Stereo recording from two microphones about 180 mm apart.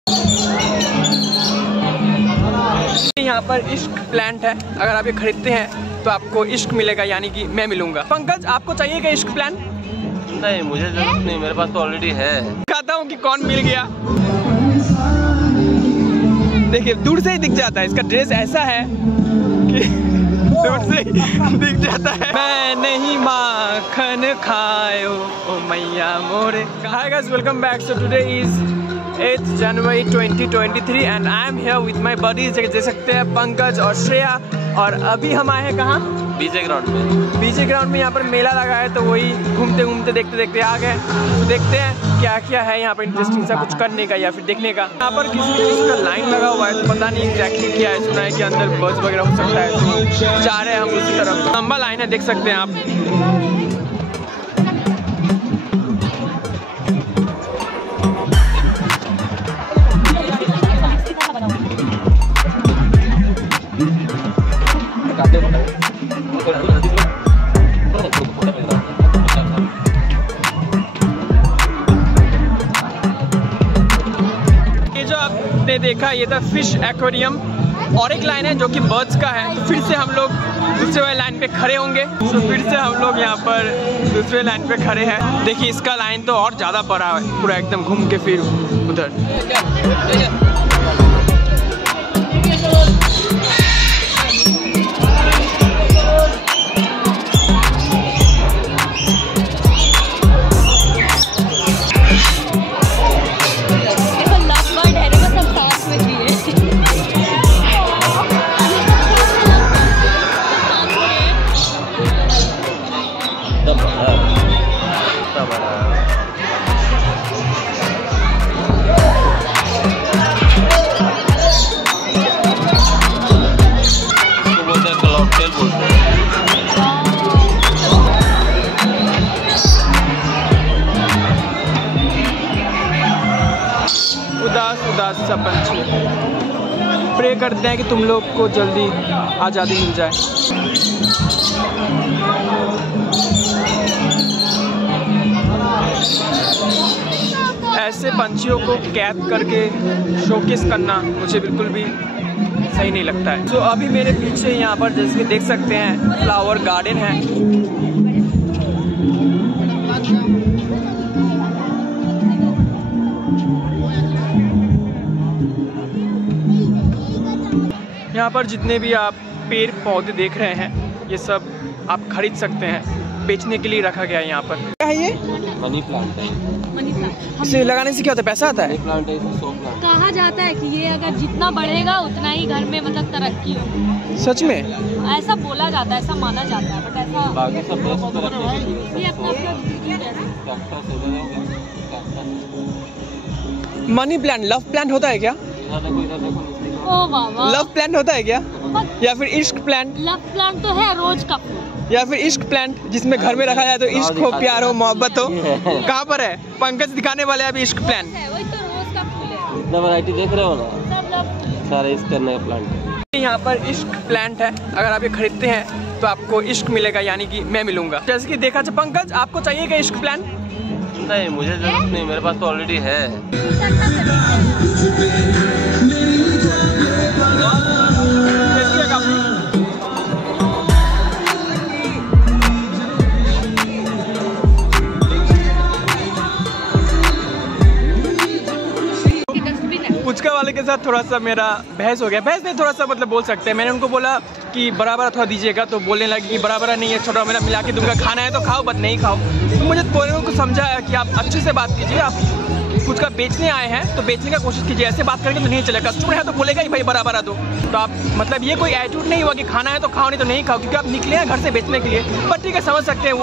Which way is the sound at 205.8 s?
5° left (ahead or behind).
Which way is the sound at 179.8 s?
50° right (ahead or behind).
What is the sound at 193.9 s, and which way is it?
A man's voice, centre (ahead or behind).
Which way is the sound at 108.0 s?
Centre (ahead or behind).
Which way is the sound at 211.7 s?
40° right (ahead or behind).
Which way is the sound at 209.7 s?
35° right (ahead or behind).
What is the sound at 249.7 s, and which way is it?
Speech, 5° right (ahead or behind).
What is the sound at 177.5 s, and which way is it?
Speech, 10° right (ahead or behind).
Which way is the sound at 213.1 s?
5° left (ahead or behind).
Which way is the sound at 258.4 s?
5° right (ahead or behind).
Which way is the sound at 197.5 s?
5° left (ahead or behind).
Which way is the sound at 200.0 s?
25° right (ahead or behind).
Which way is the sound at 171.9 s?
Centre (ahead or behind).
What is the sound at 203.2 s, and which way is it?
A man's voice, 5° left (ahead or behind).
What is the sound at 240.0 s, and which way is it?
Speech, centre (ahead or behind).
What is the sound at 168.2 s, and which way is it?
A man's voice, 5° left (ahead or behind).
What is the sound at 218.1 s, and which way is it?
Speech, 10° right (ahead or behind).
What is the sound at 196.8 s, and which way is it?
Speech, 20° right (ahead or behind).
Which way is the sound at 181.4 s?
5° right (ahead or behind).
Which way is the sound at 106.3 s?
Centre (ahead or behind).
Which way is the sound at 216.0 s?
Centre (ahead or behind).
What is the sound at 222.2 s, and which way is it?
A man's voice, 5° left (ahead or behind).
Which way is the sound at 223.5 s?
90° left.